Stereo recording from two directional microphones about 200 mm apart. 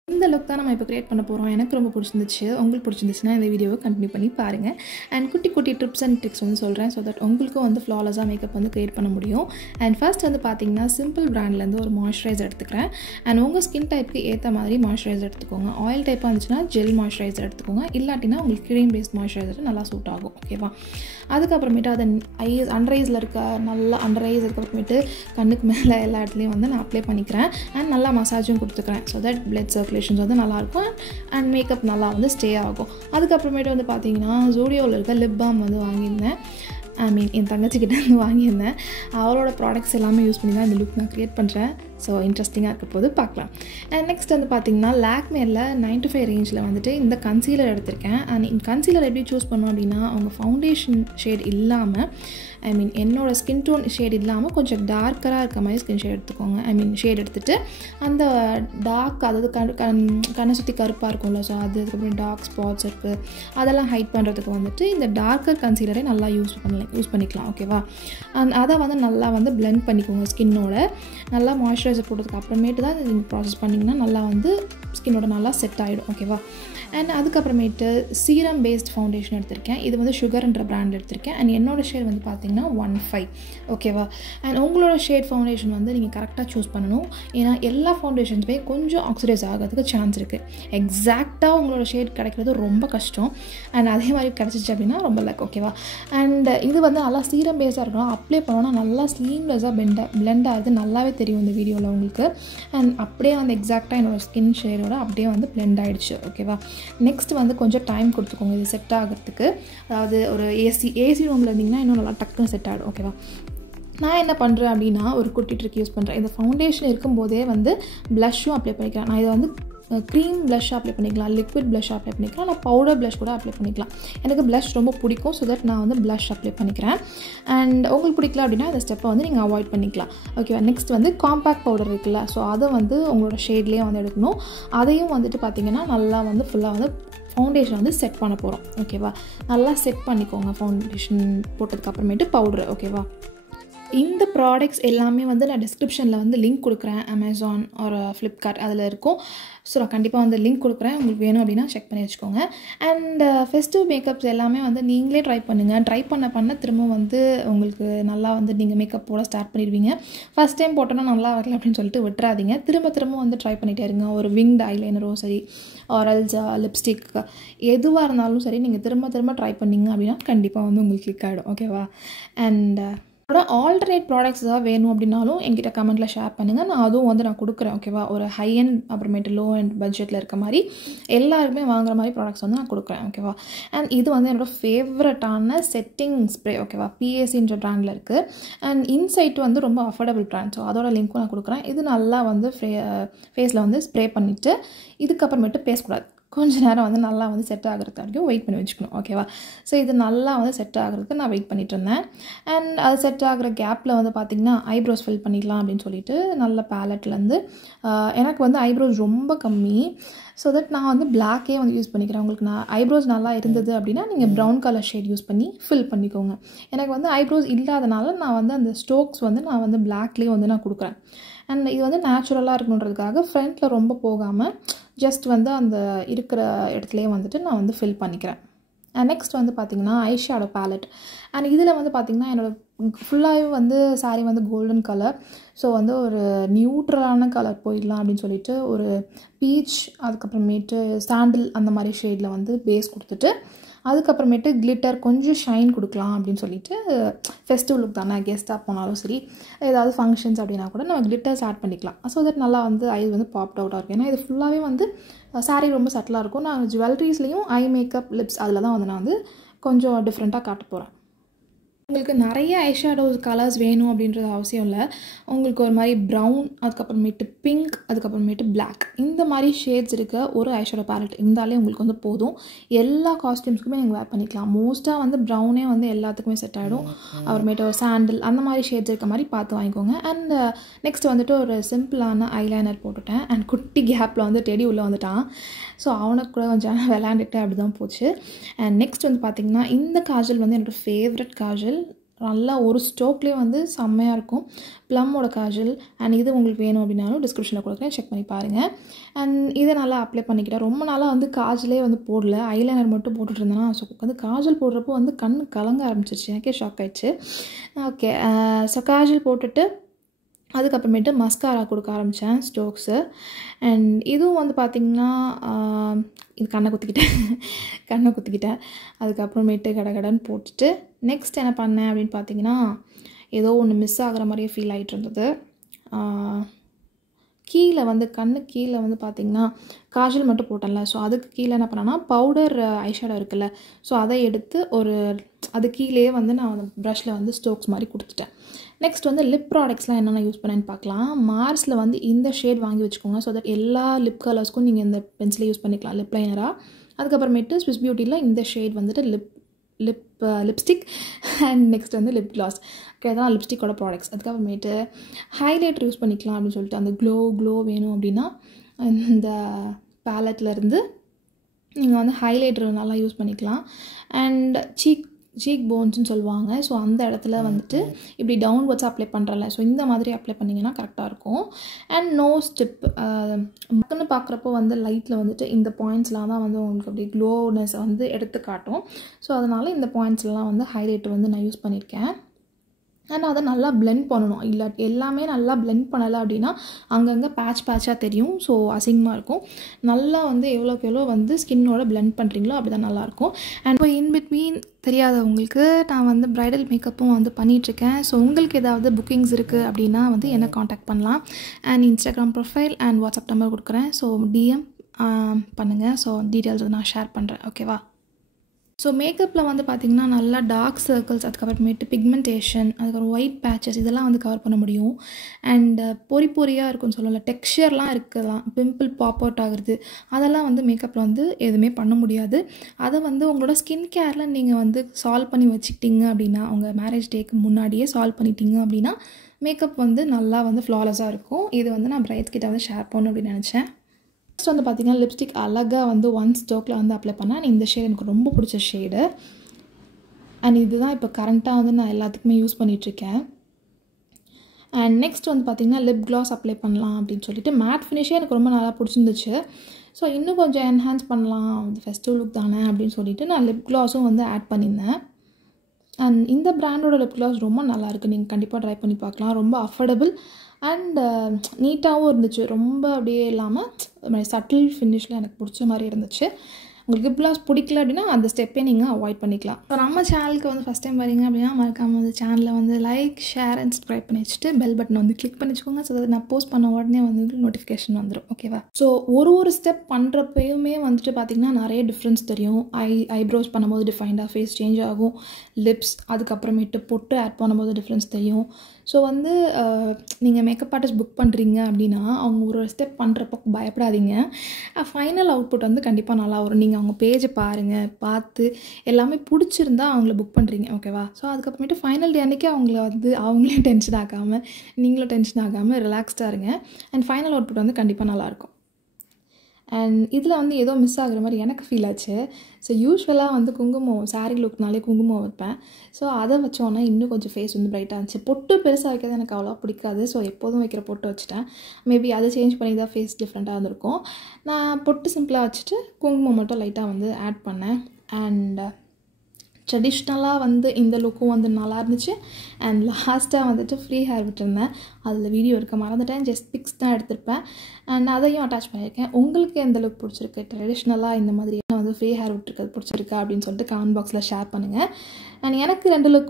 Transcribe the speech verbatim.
இந்த லுக் தான் நம்ம இப்போ கிரியேட் பண்ண போகிறோம். எனக்கு ரொம்ப பிடிச்சிருந்துச்சு. உங்களுக்கு பிடிச்சிருந்துச்சுன்னா இந்த வீடியோவை கண்டினியூ பண்ணி பாருங்கள். அண்ட் குட்டி குட்டி டிப்ஸ் அண்ட் ட்ரிக்ஸ் வந்து சொல்கிறேன், ஸோ தட் உங்களுக்கும் வந்து ஃப்ளாலெஸ்ஸாக மேக்கப் வந்து கிரியேட் பண்ண முடியும். அண்ட் ஃபர்ஸ்ட் வந்து பார்த்தீங்கன்னா சிம்பிள் பிராண்ட்லேருந்து ஒரு மாய்ஸ்சரைசர் எடுத்துக்கிறேன். அண்ட் உங்கள் ஸ்கின் டைப்புக்கு ஏற்ற மாதிரி மாய்ஸ்சரைசர் எடுத்துக்கோங்க. ஆயில் டைப்பாக இருந்துச்சுன்னா ஜெல் மாய்ஸ்சரைசர் எடுத்துக்கோங்க, இல்லாட்டினா உங்களுக்கு க்ரீம் பேஸ்ட் மாய்ஸ்சரைசர் நல்லா சூட் ஆகும். ஓகேவா? அதுக்கப்புறமேட்டு அதை ஐஸ் அண்டர் ஐஸில் இருக்க நல்லா அண்டர் ஐஸ் அதுக்கப்புறமேட்டு கண்ணுக்கு மேலே எல்லா இடத்துலையும் வந்து நான் அப்ளை பண்ணிக்கிறேன். அண்ட் நல்லா மசாஜும் கொடுத்துக்கிறேன், ஸோ தட் பிளட் சர்க்குலேஷன்ஸ் வந்து நல்லாயிருக்கும் அண்ட் மேக்கப் நல்லா வந்து ஸ்டே ஆகும். அதுக்கப்புறமேட்டு வந்து பார்த்தீங்கன்னா ஜூடியோவில் இருக்க லிப் பாம் வந்து வாங்கியிருந்தேன். ஐ மீன் என் தங்கச்சிக்கிட்ட வந்து வாங்கியிருந்தேன். அவளோட ப்ராடக்ட்ஸ் எல்லாமே யூஸ் பண்ணி தான் இந்த லுக் நான் க்ரியேட் பண்ணுறேன். ஸோ இன்ட்ரெஸ்டிங்காக இருக்க போது பார்க்கலாம். அண்ட் நெக்ஸ்ட் வந்து பார்த்திங்கன்னா லாக்மேல நைன் டு ஃபைவ் ரேஞ்சில் வந்துட்டு இந்த கன்சீலர் எடுத்திருக்கேன். அண்ட் இந்த கன்சீலர் எப்படி சூஸ் பண்ணோம் அப்படின்னா, அவங்க ஃபவுண்டேஷன் ஷேட் இல்லாமல் ஐ மீன் என்னோடய ஸ்கின் டோன் ஷேட் இல்லாமல் கொஞ்சம் டார்க்கராக இருக்க மாதிரி ஸ்கின் ஷேட் எடுத்துக்கோங்க. ஐ மீன் ஷேட் எடுத்துகிட்டு அந்த டார்க் அதாவது கண் கண் கண்ணை சுற்றி கருப்பாக இருக்கும்ல, ஸோ அது அதுக்கப்புறம் டார்க் ஸ்பாட்ஸ் இருக்குது, அதெல்லாம் ஹைட் பண்ணுறதுக்கு வந்துட்டு இந்த டார்க்கர் கன்சீலரே நல்லா யூஸ் பண்ணலாம் யூஸ் பண்ணிக்கலாம். ஓகேவா? அண்ட் அதை வந்து நல்லா வந்து பிளெண்ட் பண்ணிக்கோங்க ஸ்கின்னோட. நல்லா மாய்ஸ்சரைசர் போட்டதுக்கு அப்புறமேட்டு தான் நீங்கள் ப்ராசஸ் பண்ணிங்கன்னா நல்லா வந்து ஸ்கின்னோட நல்லா செட் ஆகிடும். ஓகேவா? அண்ட் அதுக்கப்புறமேட்டு சீரம் பேஸ்ட் ஃபவுண்டேஷன் எடுத்திருக்கேன். இது வந்து சுகர்ன்ற பிராண்ட் எடுத்திருக்கேன். அண்ட் என்னோடய ஷேட் வந்து பார்த்திங்கன்னா ஒன் ஃபைவ். ஓகேவா? அண்ட் உங்களோட ஷேட் ஃபவுண்டேஷன் வந்து நீங்கள் கரெக்டாக சூஸ் பண்ணணும். ஏன்னா எல்லா ஃபவுண்டேஷன்ஸுமே கொஞ்சம் ஆக்சிடைஸ் ஆகிறதுக்கு சான்ஸ் இருக்குது. எக்ஸாக்டாக உங்களோட ஷேட் கிடைக்கிறது ரொம்ப கஷ்டம். அண்ட் அதே மாதிரி கிடச்சிச்சு அப்படின்னா ரொம்ப லக். ஓகேவா? அண்ட் இது வந்து நல்லா சீரம் பேஸாக இருக்கணும். அப்ளை பண்ணோன்னா நல்லா ஸ்லீம்லெஸ்ஸாக பெண்டாக பிளெண்ட் ஆகிறது நல்லாவே தெரியும் இந்த வீடியோவில் உங்களுக்கு. அண்ட் அப்படியே வந்து எக்ஸாக்டாக என்னோடய ஸ்கின் ஷேடோட அப்படியே வந்து பிளெண்ட் ஆகிடுச்சு. ஓகேவா? நெக்ஸ்ட் வந்து கொஞ்சம் டைம் கொடுத்துக்கோங்க இது செட் ஆகிறதுக்கு. அதாவது ஒரு ஏசி ஏசி ரூமில் இருந்திங்கன்னா இன்னும் நல்லா டக்குன்னு செட் ஆகிடும். ஓகேவா? நான் என்ன பண்ணுறேன் அப்படின்னா ஒரு குட்டி ட்ரிக் யூஸ் பண்ணுறேன். இந்த ஃபவுண்டேஷன் இருக்கும்போதே வந்து ப்ளஷ்ஷும் அப்ளை பண்ணிக்கிறேன். நான் இதை வந்து க்ரீம் ப்ளஷ் அப்ளை பண்ணிக்கலாம், லிக்விட் ப்ளஷ் அப்ளை பண்ணிக்கலாம், நான் பவுடர் ப்ளஷ் கூட அப்ளை பண்ணிக்கலாம். எனக்கு ப்ளஷ் ரொம்ப பிடிக்கும், ஸோ தட் நான் வந்து ப்ளஷ் அப்ளை பண்ணிக்கிறேன். அண்ட் உங்களுக்கு பிடிக்கல அப்படின்னா இந்த ஸ்டெப்பை வந்து நீங்கள் அவாய்ட் பண்ணிக்கலாம். ஓகேவா? நெக்ஸ்ட் வந்து காம்பேக்ட் பவுடர் இருக்குல்ல, ஸோ அதை வந்து உங்களோட ஷேட்லேயே வந்து எடுக்கணும். அதையும் வந்துட்டு பார்த்திங்கன்னா நல்லா வந்து ஃபுல்லாக வந்து ஃபவுண்டேஷன் வந்து செட் பண்ண போகிறோம். ஓகேவா? நல்லா செட் பண்ணிக்கோங்க ஃபவுண்டேஷன் போட்டதுக்கப்புறமேட்டு பவுட்ரு. ஓகேவா? இந்த ப்ராடக்ட்ஸ் எல்லாமே வந்து நான் டிஸ்கிரிப்ஷனில் வந்து லிங்க் கொடுக்குறேன். அமேசான் ஒரு ஃப்ளிப்கார்ட் அதில் இருக்கும். ஸோ நான் கண்டிப்பாக வந்து லிங்க் கொடுக்குறேன், உங்களுக்கு வேணும் அப்படின்னா செக் பண்ணி வச்சுக்கோங்க. அண்ட் ஃபெஸ்டிவ் மேக்கப்ஸ் எல்லாமே வந்து நீங்களே ட்ரை பண்ணுங்கள். ட்ரை பண்ண பண்ண திரும்ப வந்து உங்களுக்கு நல்லா வந்து நீங்கள் மேக்கப் போட ஸ்டார்ட் பண்ணிடுவீங்க. ஃபஸ்ட் டைம் போட்டோன்னா நல்லா வரல அப்படின்னு சொல்லிட்டு விட்டுறாதீங்க. திரும்ப திரும்ப வந்து ட்ரை பண்ணிகிட்டே இருங்க. ஒரு விங்டு ஐலைனரோ சரி, ஆரல்ஸ் லிப்ஸ்டிக் எதுவாக இருந்தாலும் சரி, நீங்கள் திரும்ப திரும்ப ட்ரை பண்ணிங்க அப்படின்னா கண்டிப்பாக வந்து உங்களுக்கு கிளிக் ஆகிடும். ஓகேவா? அண்ட் ஆல்டர்னேட் ப்ராடக்ட்ஸ் ஏதாவது வேணும் அப்படின்னாலும் என்கிட்ட கமெண்ட்டில் ஷேர் பண்ணுங்கள். நான் அதுவும் வந்து நான் கொடுக்குறேன். ஓகேவா? ஒரு ஹை அண்ட் அப்புறமேட்டு லோ அண்ட் பட்ஜெட்டில் இருக்க மாதிரி எல்லாருக்குமே வாங்குற மாதிரி ப்ராடக்ட்ஸ் வந்து நான் கொடுக்குறேன். ஓகேவா? அண்ட் இது வந்து என்னோடய ஃபேவரட்டான செட்டிங் ஸ்ப்ரே. ஓகேவா? பிஎஸ்சின்ற பிராண்டில் இருக்குது. அண்ட் இன்சைட் வந்து ரொம்ப அஃபோர்டபுள் பிராண்ட், ஸோ அதோட லிங்க்கும் நான் கொடுக்குறேன். இது நல்லா வந்து ஃபே ஃபேஸில் வந்து ஸ்ப்ரே பண்ணிவிட்டு இதுக்கப்புறமேட்டு பேசக்கூடாது. கொஞ்சம் நேரம் வந்து நல்லா வந்து செட் ஆகிறது வரைக்கும் வெயிட் பண்ணி வச்சுக்கணும். ஓகேவா? ஸோ இது நல்லா வந்து செட் ஆகிறதுக்கு நான் வெயிட் பண்ணிகிட்டு இருந்தேன். அண்ட் அது செட் ஆகிற கேப்பில் வந்து பார்த்திங்கன்னா ஐப்ரோஸ் ஃபில் பண்ணிடலாம் அப்படின்னு சொல்லிட்டு நல்ல பேலட்லேருந்து எனக்கு வந்து ஐப்ரோஸ் ரொம்ப கம்மி, ஸோ தட் நான் வந்து பிளாக்கே வந்து யூஸ் பண்ணிக்கிறேன். உங்களுக்கு நான் ஐப்ரோஸ் நல்லா இருந்தது அப்படின்னா நீங்கள் ப்ரௌன் கலர் ஷேட் யூஸ் பண்ணி ஃபில் பண்ணிக்கோங்க. எனக்கு வந்து ஐப்ரோஸ் இல்லாதனால நான் வந்து அந்த ஸ்ட்ரோக்ஸ் வந்து நான் வந்து பிளாக்லேயே வந்து நான் கொடுக்குறேன். அண்ட் இது வந்து நேச்சுரலாக இருக்கணுன்றதுக்காக ஃப்ரண்ட்டில் ரொம்ப போகாமல் ஜஸ்ட் வந்து அந்த இருக்கிற இடத்துலையே வந்துட்டு நான் வந்து ஃபில் பண்ணிக்கிறேன். அண்ட் நெக்ஸ்ட் வந்து பார்த்திங்கன்னா ஐ ஷேடோ பேலட். அண்ட் இதில் வந்து பார்த்திங்கன்னா என்னோடய ஃபுல்லாகவே வந்து சாரீ வந்து கோல்டன் கலர், ஸோ வந்து ஒரு நியூட்ரலான கலர் போயிடலாம் அப்படின்னு சொல்லிட்டு ஒரு பீச் அதுக்கப்புறமேட்டு சாண்டில் அந்த மாதிரி ஷேடில் வந்து பேஸ் கொடுத்துட்டு அதுக்கப்புறமேட்டு கிளிட்டர் கொஞ்சம் ஷைன் கொடுக்கலாம் அப்படின்னு சொல்லிட்டு ஃபெஸ்டிவ் லுக் தானே, கெஸ்ட்டாக போனாலும் சரி ஏதாவது ஃபங்க்ஷன்ஸ் அப்படின்னா கூட நம்ம கிளிட்டர்ஸ் ஆட் பண்ணிக்கலாம். ஸோ தட் நல்லா வந்து ஐ வந்து பாப்ட் அவுட்டாக இருக்கும். ஏன்னா இது ஃபுல்லாகவே வந்து சாரீ ரொம்ப சட்டிலாக இருக்கும். நான் ஜுவல்லரிஸ்லேயும் ஐ மேக்கப் லிப்ஸ் அதில் தான் வந்து நான் வந்து கொஞ்சம் டிஃப்ரெண்ட்டாக காட்ட போகிறேன். உங்களுக்கு நிறைய ஐ ஷேடோஸ் கலர்ஸ் வேணும் அப்படின்றது அவசியம் இல்லை. உங்களுக்கு ஒரு மாதிரி ப்ரௌன் அதுக்கப்புறமேட்டு பிங்க் அதுக்கப்புறமேட்டு பிளாக் இந்த மாதிரி ஷேட்ஸ் இருக்க ஒரு ஐ ஷேடோ பேலட் இருந்தாலே உங்களுக்கு வந்து போதும். எல்லா காஸ்டியூம்ஸ்க்குமே நீங்கள் வேர் பண்ணிக்கலாம். மோஸ்ட்டாக வந்து ப்ரௌனே வந்து எல்லாத்துக்குமே செட் ஆகிடும். அப்புறமேட்டு ஒரு சாண்டில் அந்த மாதிரி ஷேட்ஸ் இருக்க மாதிரி பார்த்து வாங்கிக்கோங்க. அண்ட் நெக்ஸ்ட் வந்துட்டு ஒரு சிம்பிளான ஐலைனர் போட்டுட்டேன். அண்ட் குட்டி கேப்பில் வந்து டெடி உள்ளே வந்துட்டான். ஸோ அவனுக்கு கூட கொஞ்சம் விளையாண்டுட்டு அப்படி தான் போச்சு. அண்ட் நெக்ஸ்ட் வந்து பார்த்திங்கன்னா இந்த காஜல் வந்து என்னோடய ஃபேவரட் காஜல். நல்லா ஒரு ஸ்டோக்லேயே வந்து செம்மையாக இருக்கும் ப்ளம்மோட காஜல். அண்ட் இது உங்களுக்கு வேணும் அப்படின்னாலும் டிஸ்கிரிப்ஷனில் கொடுக்குறேன், செக் பண்ணி பாருங்கள். அண்ட் இதை நல்லா அப்ளை பண்ணிக்கிட்டேன். ரொம்ப நாளாக வந்து காஜலே வந்து போடல, ஐலைனர் மட்டும் போட்டுட்டு இருந்தேன்னா ஸோ வந்து காஜல் போடுறப்போ வந்து கண் கலங்க ஆரம்பிச்சிருச்சு, எனக்கே ஷாக் ஆகிடுச்சு. ஓகே, ஸோ காஜல் போட்டுட்டு அதுக்கப்புறமேட்டு மஸ்காரா கொடுக்க ஆரம்பித்தேன் ஸ்டோக்ஸு. அண்ட் இதுவும் வந்து பார்த்திங்கன்னா இது கண்ணை குத்திக்கிட்டேன் கண்ணை குத்திக்கிட்டேன் அதுக்கப்புறமேட்டு கடை கடைன்னு போட்டுட்டு நெக்ஸ்ட் என்ன பண்ணேன் அப்படின்னு பார்த்தீங்கன்னா ஏதோ ஒன்று மிஸ் ஆகிற மாதிரியே ஃபீல் ஆகிட்டு இருந்தது. கீழே வந்து கண்ணு கீழே வந்து பார்த்திங்கன்னா காஜல் மட்டும் போட்டேன்ல, ஸோ அதுக்கு கீழே என்ன பண்ணேன்னா பவுடர் ஐஷேடோ இருக்குல்ல, ஸோ அதை எடுத்து ஒரு அது கீழே வந்து நான் அந்த ப்ரஷில் வந்து ஸ்டோக்ஸ் மாதிரி கொடுத்துட்டேன். நெக்ஸ்ட் வந்து லிப் ப்ராடக்ட்ஸ்லாம் என்னென்ன யூஸ் பண்ணேன்னு பார்க்கலாம். மார்ஸில் வந்து இந்த ஷேட் வாங்கி வச்சுக்கோங்க, ஸோ தட் எல்லா லிப் கலர்ஸ்க்கும் நீங்கள் இந்த பென்சிலை யூஸ் பண்ணிக்கலாம் லிப் லைனராக. அதுக்கப்புறமேட்டு ஸ்விஸ் பியூட்டியில் இந்த ஷேட் வந்துட்டு lip lip lipstick and next வந்து லிப் கிளாஸ். ஓகே, அதான் லிப்ஸ்டிக்கோட ப்ராடக்ட்ஸ். அதுக்கப்புறமேட்டு ஹைலைட்டர் யூஸ் பண்ணிக்கலாம் அப்படின்னு சொல்லிட்டு அந்த க்ளோ க்ளோ வேணும் அப்படின்னா இந்த பேலட்லேருந்து நீங்கள் வந்து ஹைலைட்டர் நல்லா யூஸ் பண்ணிக்கலாம். அண்ட் சீக் சீக் போன்ஸ்னு சொல்லுவாங்க, ஸோ அந்த இடத்துல வந்துட்டு இப்படி டவுன்வர்ட்ஸாக அப்ளை பண்ணுறல, ஸோ இந்த மாதிரி அப்ளை பண்ணிங்கன்னா கரெக்டாக இருக்கும். அண்ட் நோஸ் டிப் மக்கன்னு பார்க்குறப்போ வந்து லைட்டில் வந்துட்டு இந்த பாயிண்ட்ஸ்லாம் தான் வந்து உங்களுக்கு அப்படி க்ளோனஸை வந்து எடுத்து காட்டும். ஸோ அதனால் இந்த பாயிண்ட்ஸ்லாம் வந்து ஹைலைட்டர் வந்து நான் யூஸ் பண்ணியிருக்கேன். அண்ட் அதை நல்லா பிளெண்ட் பண்ணணும், இல்லை எல்லாமே நல்லா பிளெண்ட் பண்ணலை அப்படின்னா அங்கங்கே பேட்ச் பேட்சாக தெரியும், ஸோ அசிங்கமாக இருக்கும். நல்லா வந்து எவ்வளோக்கு எவ்வளோ வந்து ஸ்கின்னோட பிளெண்ட் பண்ணுறீங்களோ அப்படி தான் நல்லாயிருக்கும். அண்ட் இப்போ இன்பிட்வீன் தெரியாதவங்களுக்கு நான் வந்து ப்ரைடல் மேக்கப்பும் வந்து பண்ணிகிட்ருக்கேன். ஸோ உங்களுக்கு ஏதாவது புக்கிங்ஸ் இருக்குது அப்படின்னா வந்து என்னை காண்டாக்ட் பண்ணலாம். And Instagram profile and WhatsApp number கொடுக்குறேன், ஸோ டிஎம் பண்ணுங்கள். ஸோ டீட்டெயில்ஸ் நான் ஷேர் பண்ணுறேன், ஓகேவா? ஸோ மேக்கப்பில் வந்து பார்த்திங்கன்னா நல்லா டார்க் சர்க்கிள்ஸ், அதுக்கப்புறமேட்டு பிக்மெண்டேஷன், அதுக்கப்புறம் ஒயிட் பேச்சஸ் இதெல்லாம் வந்து கவர் பண்ண முடியும். அண்டு பொறி பொறியாக இருக்குன்னு சொல்லலை, டெக்ஸ்சர்லாம் இருக்கலாம், பிம்பிள் பாப் அவுட் ஆகுறது, அதெல்லாம் வந்து மேக்கப்பில் வந்து எதுவுமே பண்ண முடியாது. அதை வந்து உங்களோட ஸ்கின் கேரில் நீங்கள் வந்து சால்வ் பண்ணி வச்சுக்கிட்டீங்க அப்படின்னா, உங்கள் மேரேஜ் டேக்கு முன்னாடியே சால்வ் பண்ணிட்டீங்க அப்படின்னா மேக்கப் வந்து நல்லா வந்து ஃப்ளாலஸாக இருக்கும். இது வந்து நான் பிரைட்ஸ் கிட்ட வந்து ஷேர் பண்ணணும் அப்படின்னு நினச்சேன். நெக்ஸ்ட் வந்து பார்த்திங்கன்னா லிப்ஸ்டிக் அழகாக வந்து ஒன் ஸ்டோக்கில் வந்து அப்ளை பண்ணேன். இந்த ஷேட் எனக்கு ரொம்ப பிடிச்ச ஷேடு. அண்ட் இதுதான் இப்போ கரண்ட்டாக வந்து நான் எல்லாத்துக்குமே யூஸ் பண்ணிகிட்ருக்கேன். அண்ட் நெக்ஸ்ட் வந்து பார்த்திங்கன்னா லிப் கிளாஸ் அப்ளை பண்ணலாம் அப்படின்னு சொல்லிட்டு மேட் ஃபினிஷே எனக்கு ரொம்ப நல்லா பிடிச்சிருந்துச்சு. ஸோ இன்னும் கொஞ்சம் என்ஹான்ஸ் பண்ணலாம், ஃபெஸ்டிவல் லுக் தானே அப்படின்னு சொல்லிட்டு நான் லிப் கிளாஸும் வந்து ஆட் பண்ணியிருந்தேன். அண்ட் இந்த பிராண்டோட லிப் கிளாஸ் ரொம்ப நல்லாயிருக்கு, நீங்கள் கண்டிப்பாக ட்ரை பண்ணி பார்க்கலாம். ரொம்ப அஃபோர்டபுள் அண்ட் நீட்டாகவும் இருந்துச்சு, ரொம்ப அப்படியே இல்லாமல் சட்டில் ஃபினிஷில் எனக்கு பிடிச்ச மாதிரி இருந்துச்சு. உங்களுக்கு லிப் கிளாஸ் பிடிக்கல அப்படின்னா அந்த ஸ்டெப்பே நீங்கள் அவாய்ட் பண்ணிக்கலாம். ஸோ நம்ம சேனலுக்கு வந்து ஃபஸ்ட் டைம் வரீங்க அப்படின்னா மறக்காமல் வந்து சேனலில் வந்து லைக் ஷேர் அண்ட் சப்ஸ்கிரைப் பண்ணி வச்சுட்டு பெல் பட்டனை வந்து கிளிக் பண்ணி வச்சுக்கோங்க. ஸோ நான் போஸ்ட் பண்ண உடனே வந்து நோட்டிஃபிகேஷன் வந்துடும், ஓகேவா? ஸோ ஒரு ஒரு ஸ்டெப் பண்ணுறப்பயுமே வந்துட்டு பார்த்திங்கன்னா நிறைய டிஃப்ரென்ஸ் தெரியும். ஐ ஐப்ரோஸ் பண்ணும்போது டிஃபைண்டாக ஃபேஸ் சேஞ்ச் ஆகும், லிப்ஸ் அதுக்கப்புறமேட்டு பொட்டு ஆட் பண்ணும்போது டிஃப்ரென்ஸ் தெரியும். ஸோ வந்து நீங்கள் மேக்கப் ஆர்டிஸ்ட் புக் பண்ணுறீங்க அப்படின்னா அவங்க ஒரு ஸ்டெப் பண்ணுறப்போ பயப்படாதீங்க, ஃபைனல் அவுட்புட் வந்து கண்டிப்பாக நல்லா வரும். நீங்கள் அவங்க பேஜை பாருங்கள், பார்த்து எல்லாமே பிடிச்சிருந்தா அவங்கள புக் பண்ணுறீங்க, ஓகேவா? ஸோ அதுக்கப்புறமேட்டு ஃபைனல் டே அன்றைக்கி அவங்கள வந்து அவங்களே டென்ஷன் ஆகாமல் நீங்களும் டென்ஷன் ஆகாமல் ரிலாக்ஸ்டாக இருங்க. அண்ட் ஃபைனல் அவுட்புட் வந்து கண்டிப்பாக நல்லாயிருக்கும். அண்ட் இதில் வந்து ஏதோ மிஸ் ஆகுற மாதிரி எனக்கு ஃபீல் ஆச்சு. ஸோ யூஸ்வலாக வந்து குங்குமம் சாரீ லுக்னாலே குங்குமம் வைப்பேன். ஸோ அதை வச்சோன்னா இன்னும் கொஞ்சம் ஃபேஸ் வந்து பிரைட்டாக இருந்துச்சு. பொட்டு பெருசாக வைக்கிறது எனக்கு அவ்வளோ பிடிக்காது, ஸோ எப்போதும் வைக்கிற பொட்டு வச்சுட்டேன். மேபி அதை சேஞ்ச் பண்ணி தான் ஃபேஸ் டிஃப்ரெண்ட்டாக இருந்திருக்கும். நான் பொட்டு சிம்பிளாக வச்சுட்டு குங்குமம் மட்டும் லைட்டாக வந்து ஆட் பண்ணேன். அண்ட் ட்ரெடிஷ்னலாக வந்து இந்த லுக்கும் வந்து நல்லா இருந்துச்சு. அண்ட் லாஸ்ட்டாக வந்துட்டு ஃப்ரீ ஹேர் விட்டுருந்தேன், அதில் வீடியோ இருக்க மறந்துட்டேன், ஜஸ்ட் பிக்ஸ் தான் எடுத்திருப்பேன். அண்ட் அதையும் அட்டாச் பண்ணியிருக்கேன். உங்களுக்கு எந்த லுக் பிடிச்சிருக்கு, ட்ரெடிஷ்னலாக இந்த மாதிரி வந்து ஃப்ரீ ஹேர் விட்டுருக்கிறது பிடிச்சிருக்கா அப்படின்னு சொல்லிட்டு கமெண்ட் பாக்ஸில் ஷேர் பண்ணுங்கள். அண்ட் எனக்கு ரெண்டு லுக்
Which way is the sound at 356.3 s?
30° right (ahead or behind).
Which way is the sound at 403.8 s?
40° right (ahead or behind).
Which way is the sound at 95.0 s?
40° right (ahead or behind).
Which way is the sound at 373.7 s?
20° right (ahead or behind).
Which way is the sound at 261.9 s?
40° right (ahead or behind).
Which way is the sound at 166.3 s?
25° right (ahead or behind).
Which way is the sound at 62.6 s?
35° right (ahead or behind).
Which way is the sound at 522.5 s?
30° right (ahead or behind).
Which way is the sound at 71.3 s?
40° right (ahead or behind).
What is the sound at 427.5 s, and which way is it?
Speech, 45° right (ahead or behind).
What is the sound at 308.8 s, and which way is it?
Speech, 30° right (ahead or behind).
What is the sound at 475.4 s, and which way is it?
Speech, 45° right (ahead or behind).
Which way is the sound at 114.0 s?
30° right (ahead or behind).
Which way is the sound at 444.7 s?
25° right (ahead or behind).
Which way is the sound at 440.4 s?
30° right (ahead or behind).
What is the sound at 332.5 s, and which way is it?
A woman's voice, 30° right (ahead or behind).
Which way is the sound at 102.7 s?
30° right (ahead or behind).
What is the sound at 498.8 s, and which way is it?
Speech, 35° right (ahead or behind).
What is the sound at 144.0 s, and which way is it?
Speech, 30° right (ahead or behind).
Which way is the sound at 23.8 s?
30° right (ahead or behind).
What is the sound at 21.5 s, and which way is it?
Speech, 40° right (ahead or behind).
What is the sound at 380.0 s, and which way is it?
A woman's voice, 25° right (ahead or behind).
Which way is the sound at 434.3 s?
25° right (ahead or behind).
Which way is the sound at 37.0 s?
40° right (ahead or behind).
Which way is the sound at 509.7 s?
25° right (ahead or behind).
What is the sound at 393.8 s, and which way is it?
A woman's voice, 55° right (ahead or behind).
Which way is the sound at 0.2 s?
45° right (ahead or behind).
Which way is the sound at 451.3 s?
30° right (ahead or behind).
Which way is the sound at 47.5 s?
40° right (ahead or behind).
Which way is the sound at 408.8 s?
45° right (ahead or behind).